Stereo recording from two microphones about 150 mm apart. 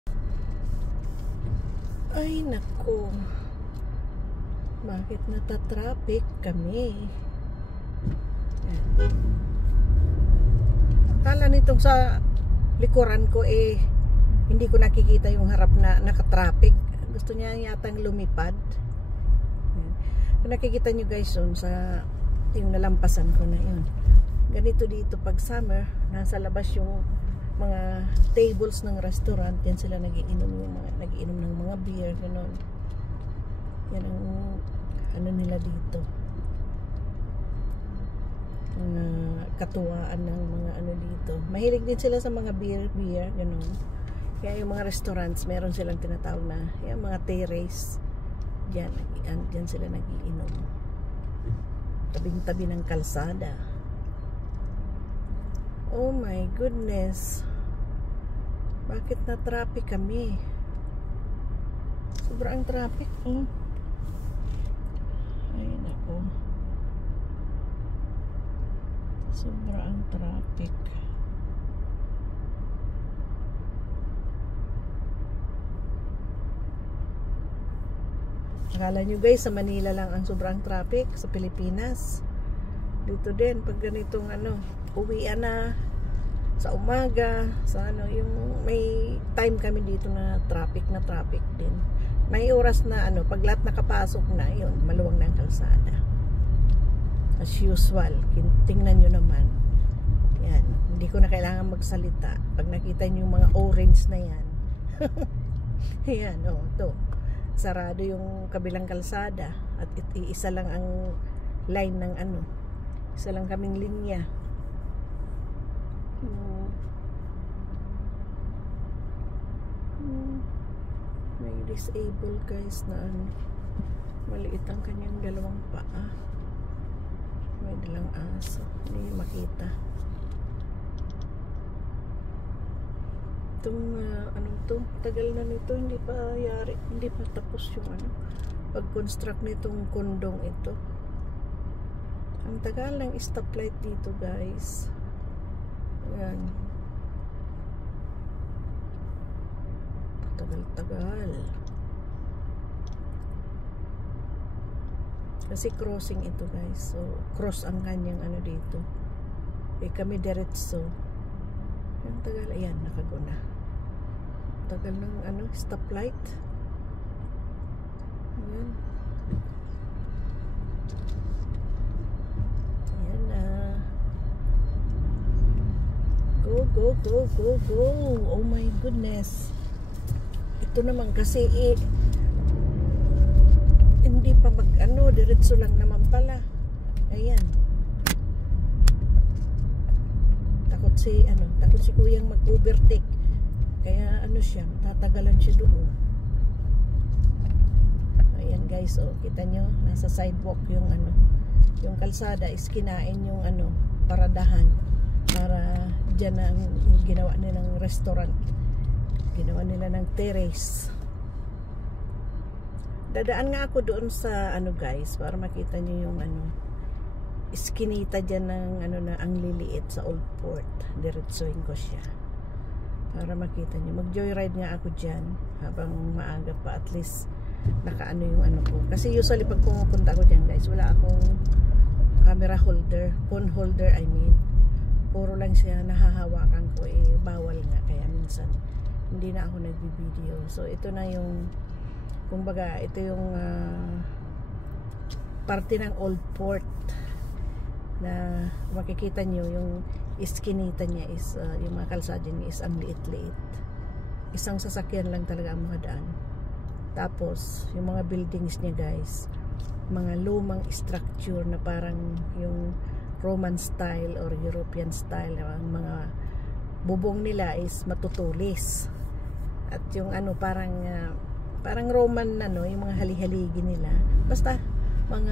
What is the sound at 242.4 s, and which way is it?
Speech, 15° left (ahead or behind).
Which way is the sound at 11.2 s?
15° left (ahead or behind).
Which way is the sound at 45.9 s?
15° left (ahead or behind).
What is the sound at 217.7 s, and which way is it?
Speech, 15° left (ahead or behind).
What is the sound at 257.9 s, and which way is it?
A woman's voice, 15° left (ahead or behind).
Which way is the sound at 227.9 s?
15° left (ahead or behind).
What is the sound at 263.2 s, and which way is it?
A woman's voice, 15° left (ahead or behind).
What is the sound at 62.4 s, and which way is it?
Speech, 25° left (ahead or behind).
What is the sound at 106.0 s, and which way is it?
Speech, 15° left (ahead or behind).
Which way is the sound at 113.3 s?
10° left (ahead or behind).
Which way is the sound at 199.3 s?
20° left (ahead or behind).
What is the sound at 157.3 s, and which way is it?
Speech, 20° left (ahead or behind).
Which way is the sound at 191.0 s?
20° left (ahead or behind).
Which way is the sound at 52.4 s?
15° left (ahead or behind).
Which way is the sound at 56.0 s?
15° left (ahead or behind).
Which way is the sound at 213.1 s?
15° left (ahead or behind).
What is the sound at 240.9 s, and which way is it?
Speech, 20° left (ahead or behind).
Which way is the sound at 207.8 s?
20° left (ahead or behind).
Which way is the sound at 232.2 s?
15° left (ahead or behind).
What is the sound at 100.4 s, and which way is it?
Speech, 20° left (ahead or behind).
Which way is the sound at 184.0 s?
20° left (ahead or behind).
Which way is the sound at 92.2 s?
15° left (ahead or behind).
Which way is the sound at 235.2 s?
15° left (ahead or behind).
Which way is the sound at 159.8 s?
20° left (ahead or behind).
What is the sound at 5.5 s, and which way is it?
Speech, 20° left (ahead or behind).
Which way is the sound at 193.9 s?
20° left (ahead or behind).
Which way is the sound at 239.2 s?
15° left (ahead or behind).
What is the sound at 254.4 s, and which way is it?
A woman's voice, 15° left (ahead or behind).